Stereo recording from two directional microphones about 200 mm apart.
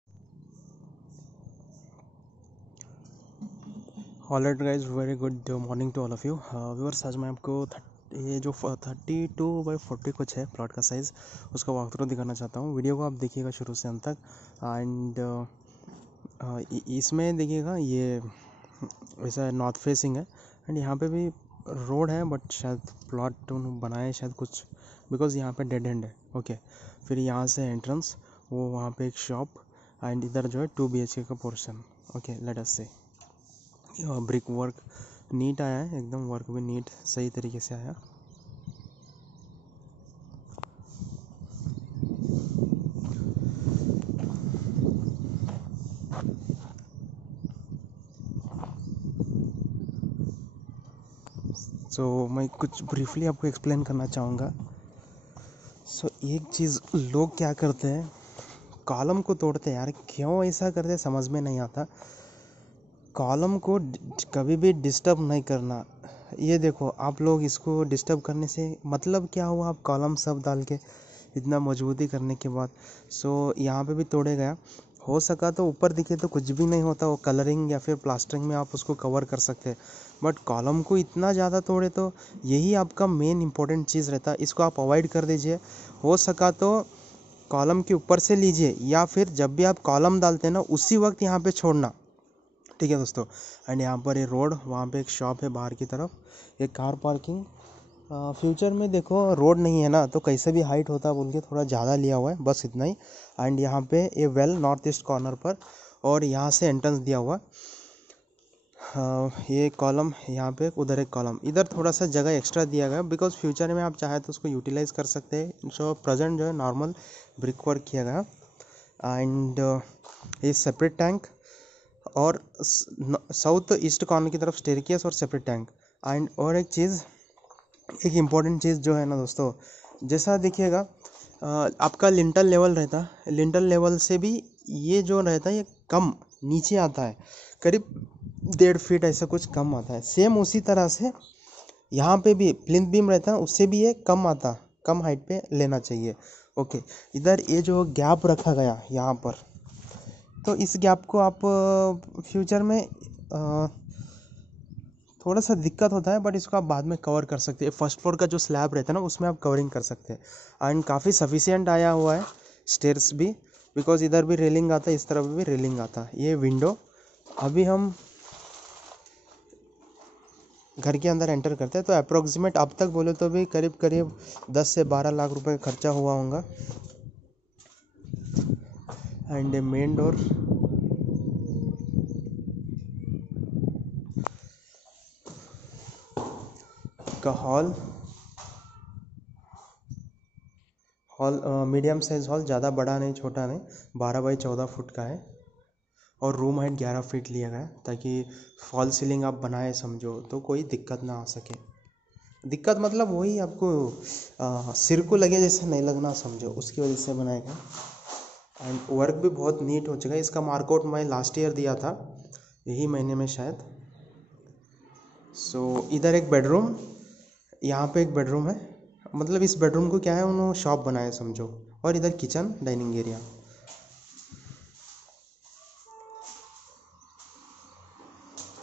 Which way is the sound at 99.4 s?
15° left (ahead or behind).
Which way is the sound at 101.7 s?
Centre (ahead or behind).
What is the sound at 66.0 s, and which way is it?
Speech, 10° right (ahead or behind).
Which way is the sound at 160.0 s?
15° left (ahead or behind).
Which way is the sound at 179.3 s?
5° left (ahead or behind).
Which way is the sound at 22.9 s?
5° left (ahead or behind).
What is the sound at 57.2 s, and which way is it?
Speech, 15° left (ahead or behind).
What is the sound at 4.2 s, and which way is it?
Speech, 15° left (ahead or behind).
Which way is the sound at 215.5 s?
Centre (ahead or behind).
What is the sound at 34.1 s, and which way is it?
A man's voice, centre (ahead or behind).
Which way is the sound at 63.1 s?
15° left (ahead or behind).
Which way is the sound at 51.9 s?
10° left (ahead or behind).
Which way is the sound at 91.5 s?
5° left (ahead or behind).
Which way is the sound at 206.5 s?
15° left (ahead or behind).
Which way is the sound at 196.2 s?
5° left (ahead or behind).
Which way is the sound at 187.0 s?
5° left (ahead or behind).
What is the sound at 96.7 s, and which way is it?
Speech, 25° left (ahead or behind).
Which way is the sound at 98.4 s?
35° left (ahead or behind).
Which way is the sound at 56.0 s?
20° left (ahead or behind).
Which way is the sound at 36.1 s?
5° right (ahead or behind).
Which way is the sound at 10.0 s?
10° left (ahead or behind).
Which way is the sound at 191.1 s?
15° left (ahead or behind).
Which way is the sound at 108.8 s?
10° left (ahead or behind).